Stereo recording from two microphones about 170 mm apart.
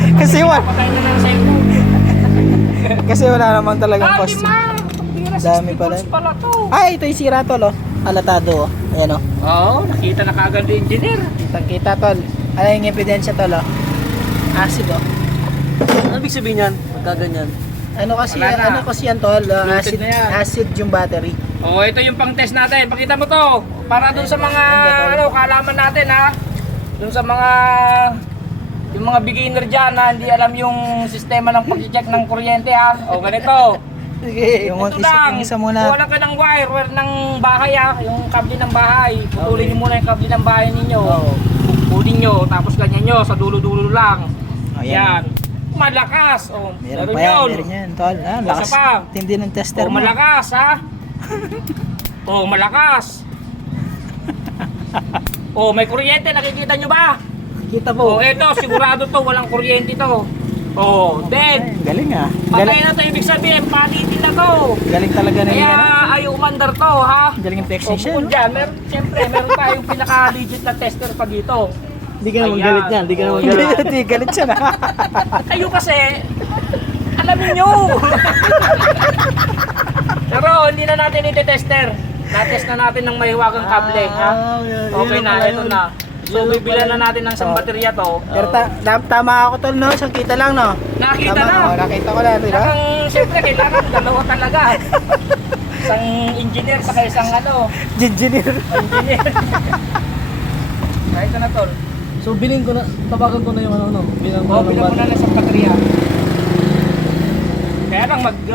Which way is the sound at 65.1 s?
5° right (ahead or behind).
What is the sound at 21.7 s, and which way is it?
Speech, 90° right.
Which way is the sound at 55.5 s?
35° right (ahead or behind).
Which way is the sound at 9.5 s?
90° right.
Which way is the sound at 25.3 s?
60° right (ahead or behind).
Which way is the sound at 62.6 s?
30° right (ahead or behind).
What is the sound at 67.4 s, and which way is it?
Speech, 10° right (ahead or behind).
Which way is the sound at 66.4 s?
20° right (ahead or behind).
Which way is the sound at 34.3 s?
Centre (ahead or behind).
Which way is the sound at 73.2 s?
5° right (ahead or behind).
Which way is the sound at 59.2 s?
20° right (ahead or behind).